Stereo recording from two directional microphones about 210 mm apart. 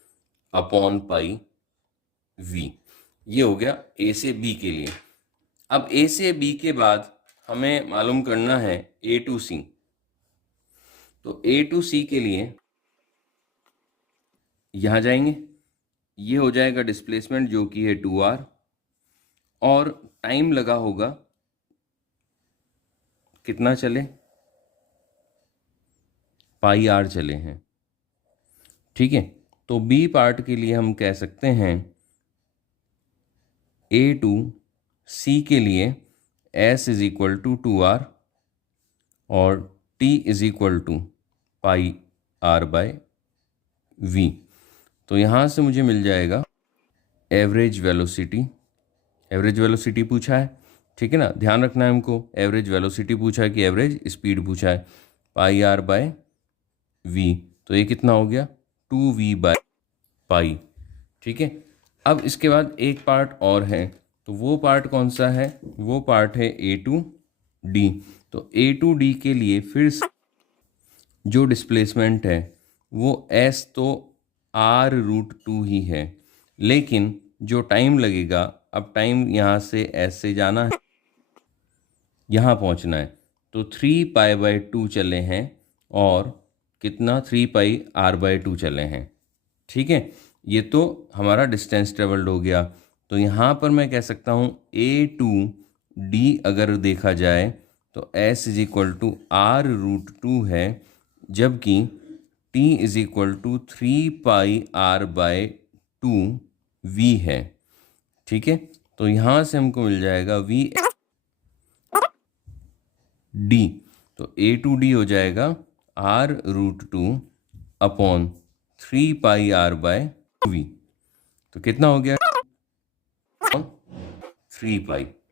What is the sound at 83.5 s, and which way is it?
Speech, 45° left (ahead or behind).